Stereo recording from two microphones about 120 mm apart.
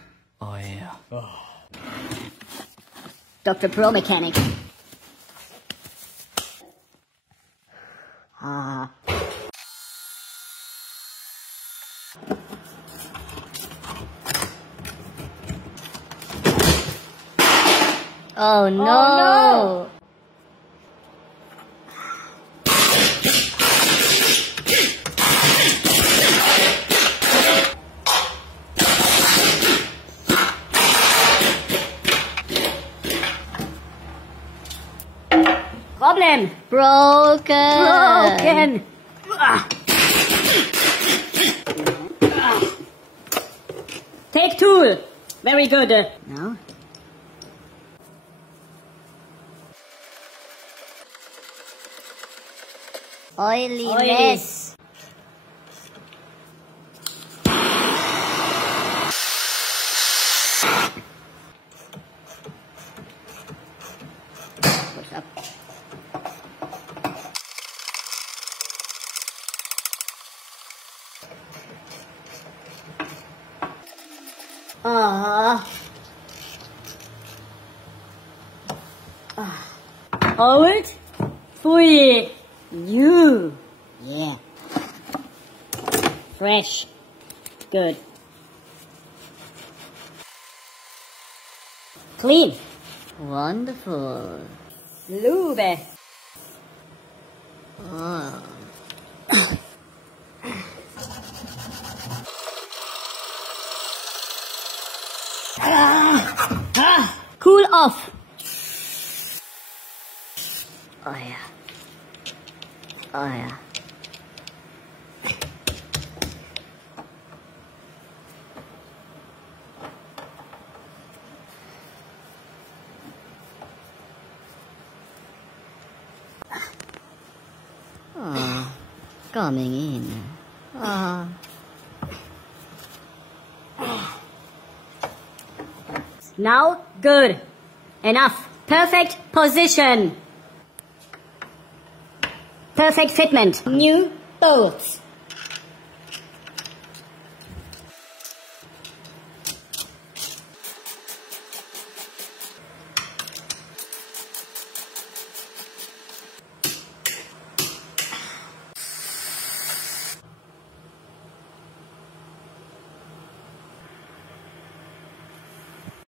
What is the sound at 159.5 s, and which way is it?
Spray, 25° left (ahead or behind).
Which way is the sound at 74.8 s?
20° right (ahead or behind).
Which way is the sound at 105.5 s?
90° left.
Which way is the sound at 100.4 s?
Centre (ahead or behind).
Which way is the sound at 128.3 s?
20° right (ahead or behind).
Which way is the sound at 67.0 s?
Centre (ahead or behind).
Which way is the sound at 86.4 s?
45° left (ahead or behind).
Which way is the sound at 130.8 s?
25° right (ahead or behind).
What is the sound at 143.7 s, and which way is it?
A woman's voice, 65° left (ahead or behind).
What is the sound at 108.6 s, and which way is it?
Spray, 20° left (ahead or behind).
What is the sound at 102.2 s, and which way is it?
Wood, centre (ahead or behind).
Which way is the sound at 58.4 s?
10° left (ahead or behind).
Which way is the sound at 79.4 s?
15° right (ahead or behind).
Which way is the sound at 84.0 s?
30° left (ahead or behind).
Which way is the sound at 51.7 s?
10° left (ahead or behind).